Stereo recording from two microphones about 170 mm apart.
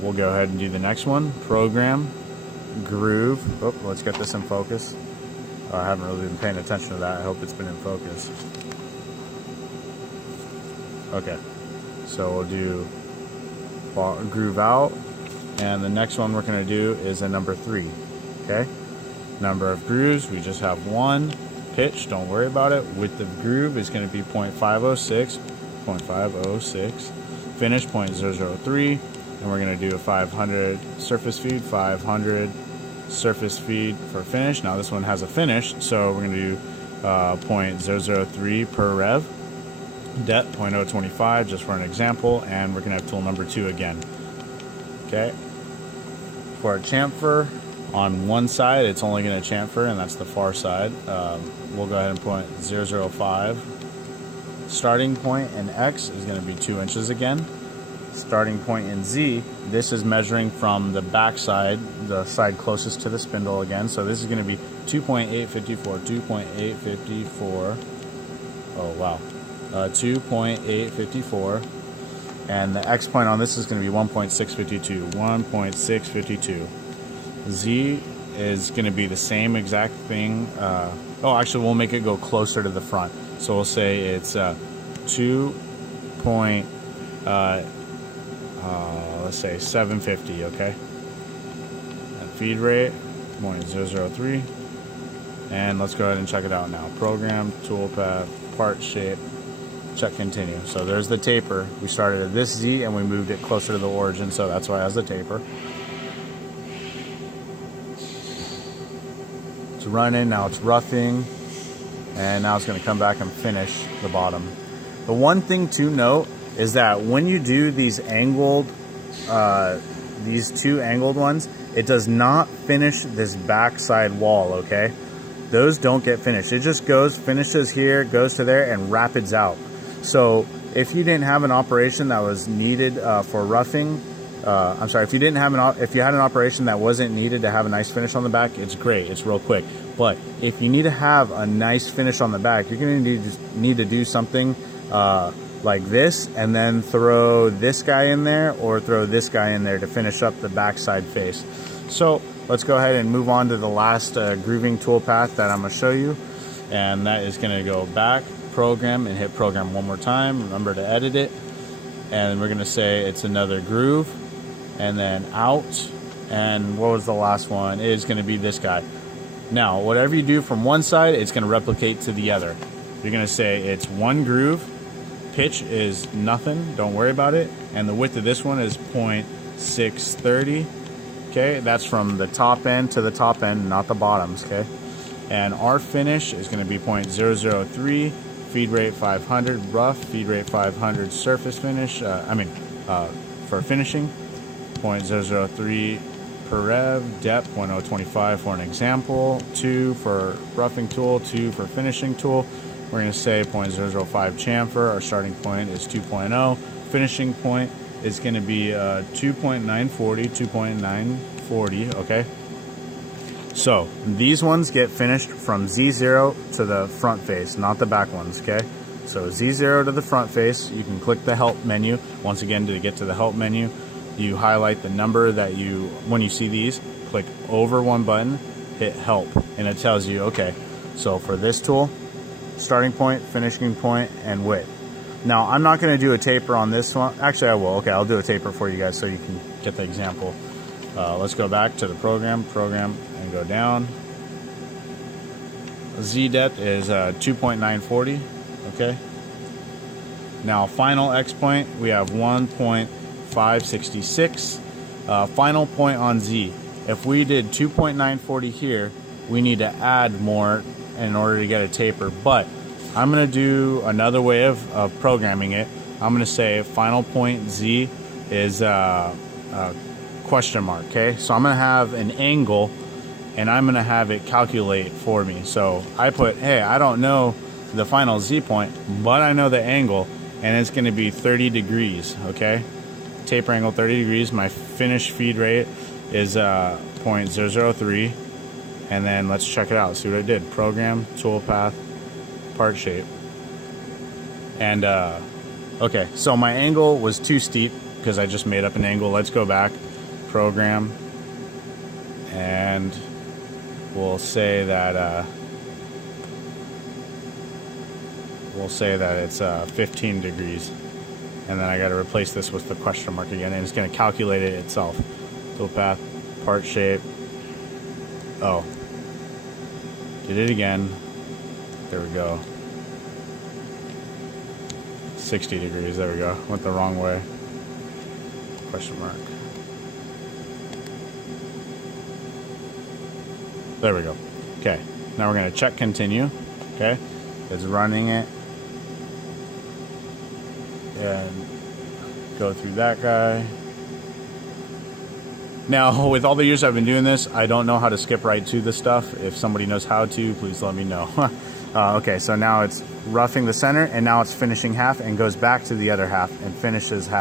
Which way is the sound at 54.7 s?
35° right (ahead or behind).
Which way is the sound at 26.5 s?
35° right (ahead or behind).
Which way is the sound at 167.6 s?
30° right (ahead or behind).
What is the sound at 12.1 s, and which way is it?
Speech, 25° right (ahead or behind).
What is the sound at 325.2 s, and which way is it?
Speech, 40° right (ahead or behind).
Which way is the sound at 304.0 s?
40° right (ahead or behind).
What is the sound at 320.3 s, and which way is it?
Speech, 35° right (ahead or behind).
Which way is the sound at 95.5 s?
40° right (ahead or behind).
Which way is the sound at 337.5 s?
25° right (ahead or behind).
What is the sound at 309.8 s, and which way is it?
Speech, 40° right (ahead or behind).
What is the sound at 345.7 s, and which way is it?
Speech, 30° right (ahead or behind).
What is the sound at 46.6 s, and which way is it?
Speech, 25° right (ahead or behind).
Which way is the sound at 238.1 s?
20° right (ahead or behind).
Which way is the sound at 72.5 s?
25° right (ahead or behind).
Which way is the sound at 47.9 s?
50° right (ahead or behind).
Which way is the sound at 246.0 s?
35° right (ahead or behind).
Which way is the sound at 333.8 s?
35° right (ahead or behind).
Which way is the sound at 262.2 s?
30° right (ahead or behind).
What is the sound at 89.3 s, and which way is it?
Speech, 40° right (ahead or behind).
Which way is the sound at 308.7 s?
35° right (ahead or behind).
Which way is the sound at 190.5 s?
35° right (ahead or behind).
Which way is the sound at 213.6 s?
40° right (ahead or behind).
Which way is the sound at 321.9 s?
35° right (ahead or behind).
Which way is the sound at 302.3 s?
40° right (ahead or behind).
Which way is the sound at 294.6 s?
35° right (ahead or behind).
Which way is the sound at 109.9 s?
25° right (ahead or behind).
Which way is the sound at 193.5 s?
40° right (ahead or behind).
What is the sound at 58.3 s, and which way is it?
Speech, 15° right (ahead or behind).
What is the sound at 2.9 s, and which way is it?
Speech, 25° right (ahead or behind).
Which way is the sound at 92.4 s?
35° right (ahead or behind).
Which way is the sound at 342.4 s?
30° right (ahead or behind).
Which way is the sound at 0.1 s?
35° right (ahead or behind).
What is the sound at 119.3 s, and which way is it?
Speech, 20° right (ahead or behind).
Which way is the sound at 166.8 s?
15° right (ahead or behind).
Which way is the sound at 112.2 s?
25° right (ahead or behind).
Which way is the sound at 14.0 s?
25° right (ahead or behind).